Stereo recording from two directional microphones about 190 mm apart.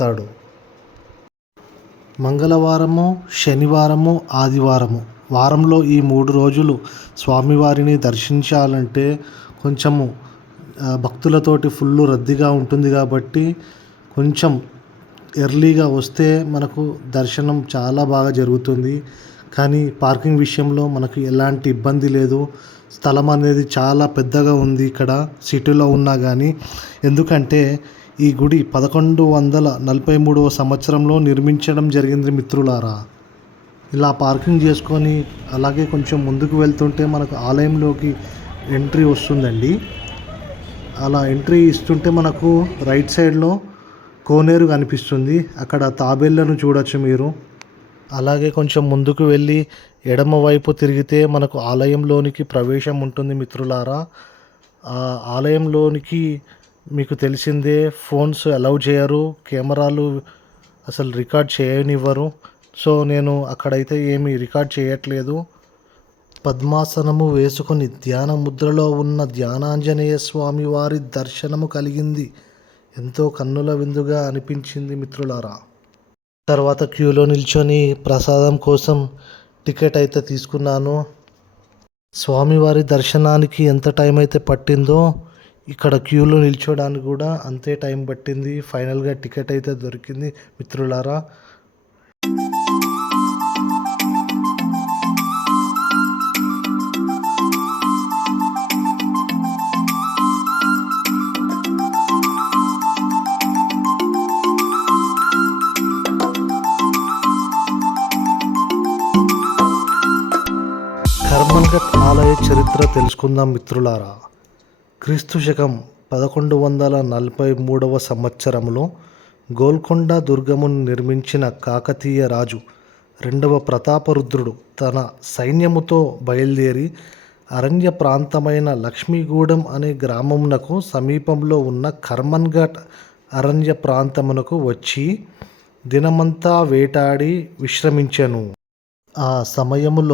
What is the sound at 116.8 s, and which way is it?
A man's voice, 35° left (ahead or behind).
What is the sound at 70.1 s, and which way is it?
Speech, 25° left (ahead or behind).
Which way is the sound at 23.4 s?
25° left (ahead or behind).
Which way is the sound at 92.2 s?
Centre (ahead or behind).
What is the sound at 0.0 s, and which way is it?
Speech, 15° left (ahead or behind).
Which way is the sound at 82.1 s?
20° left (ahead or behind).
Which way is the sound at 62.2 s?
10° left (ahead or behind).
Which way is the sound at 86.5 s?
15° left (ahead or behind).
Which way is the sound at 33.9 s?
20° left (ahead or behind).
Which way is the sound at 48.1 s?
25° left (ahead or behind).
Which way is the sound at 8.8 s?
30° left (ahead or behind).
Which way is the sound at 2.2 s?
25° left (ahead or behind).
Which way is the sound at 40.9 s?
15° left (ahead or behind).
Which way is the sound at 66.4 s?
25° left (ahead or behind).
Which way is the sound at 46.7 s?
10° left (ahead or behind).